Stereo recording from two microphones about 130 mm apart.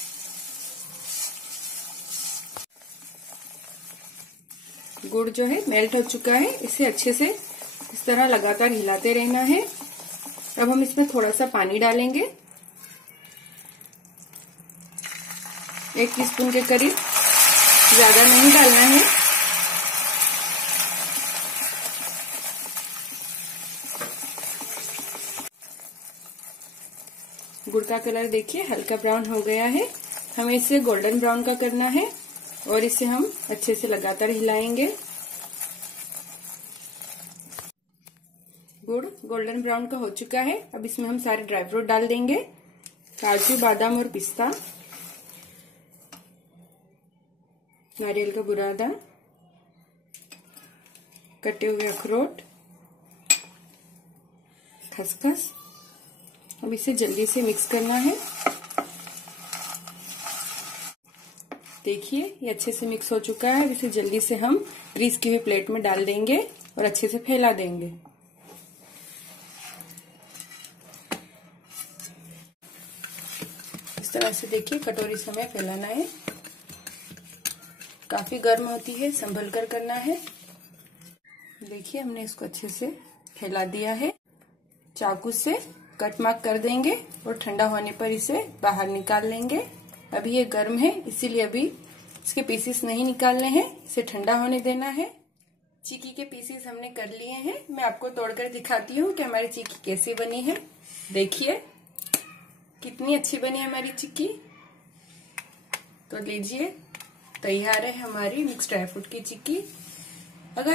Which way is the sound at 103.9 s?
40° left (ahead or behind).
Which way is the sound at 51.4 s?
70° left (ahead or behind).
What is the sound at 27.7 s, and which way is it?
Speech, 65° left (ahead or behind).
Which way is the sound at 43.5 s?
70° left (ahead or behind).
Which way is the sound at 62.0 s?
55° left (ahead or behind).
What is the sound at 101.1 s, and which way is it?
Speech, 45° left (ahead or behind).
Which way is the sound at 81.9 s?
30° left (ahead or behind).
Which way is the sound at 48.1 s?
65° left (ahead or behind).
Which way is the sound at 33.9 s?
55° left (ahead or behind).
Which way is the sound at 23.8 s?
25° right (ahead or behind).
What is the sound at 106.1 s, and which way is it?
Speech, 45° left (ahead or behind).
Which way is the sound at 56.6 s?
70° left (ahead or behind).